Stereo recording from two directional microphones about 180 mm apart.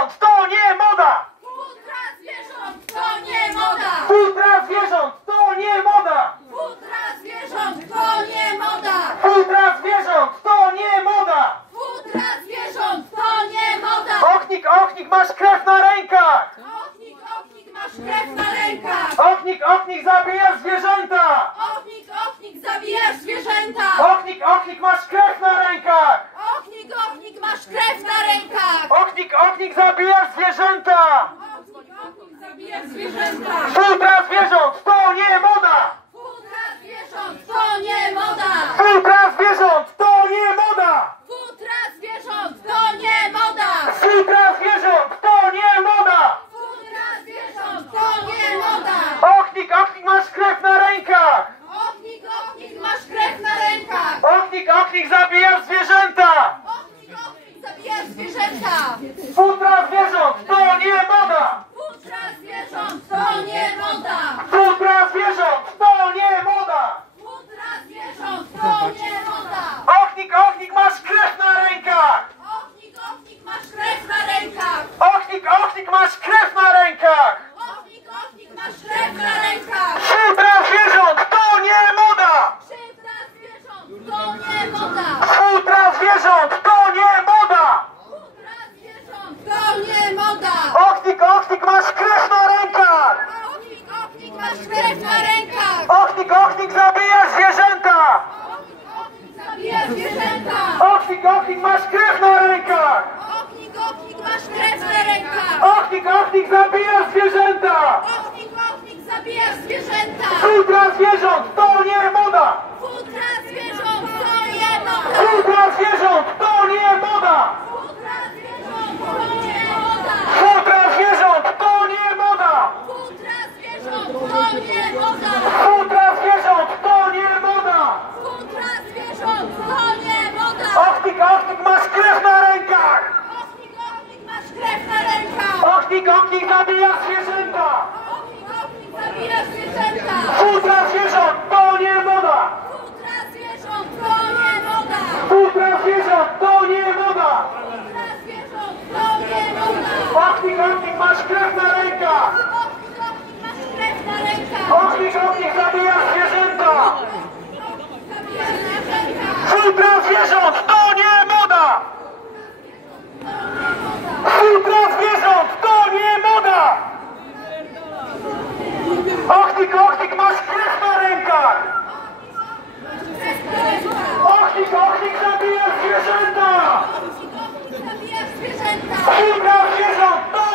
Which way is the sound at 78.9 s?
10° right (ahead or behind).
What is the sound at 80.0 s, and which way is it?
Wail, 10° right (ahead or behind).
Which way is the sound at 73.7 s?
5° right (ahead or behind).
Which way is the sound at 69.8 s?
10° right (ahead or behind).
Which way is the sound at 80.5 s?
10° left (ahead or behind).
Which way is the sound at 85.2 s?
20° left (ahead or behind).